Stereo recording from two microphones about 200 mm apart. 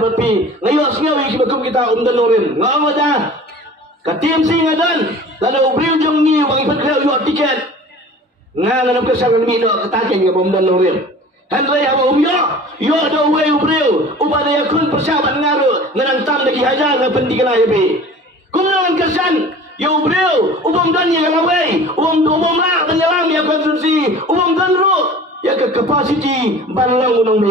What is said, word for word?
Tapi ngayos nga wis magkum kita umdalurin. Nga mo da. Ka team sing adan. Lalo briw jong ni magipagkrew yo ticket. Nga nganam ka sa mino kataken nga umdalurin. Handray ha umyo. Yo do way briw. Ubada yakun persahabat ngaru nganang tam lagi hajar nga pendikan ayabi. Kumnawan kesan yo briw ubom dan yang laway. Ubom ubom la penyelam ya konsumsi. Ubom dan ro ya ke capacity banlang unang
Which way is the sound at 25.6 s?
35° right (ahead or behind).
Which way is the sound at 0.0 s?
35° right (ahead or behind).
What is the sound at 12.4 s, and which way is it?
A man's voice, 35° right (ahead or behind).